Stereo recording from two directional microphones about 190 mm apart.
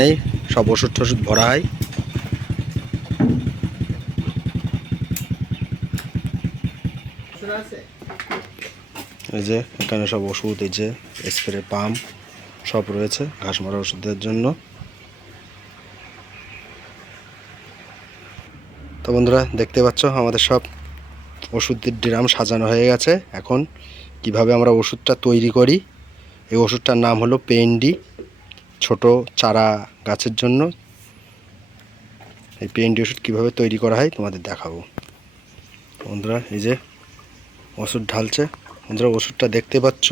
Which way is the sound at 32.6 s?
5° left (ahead or behind).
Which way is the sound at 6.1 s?
45° right (ahead or behind).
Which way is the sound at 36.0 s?
10° left (ahead or behind).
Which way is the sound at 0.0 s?
5° right (ahead or behind).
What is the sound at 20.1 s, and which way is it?
Speech, 5° left (ahead or behind).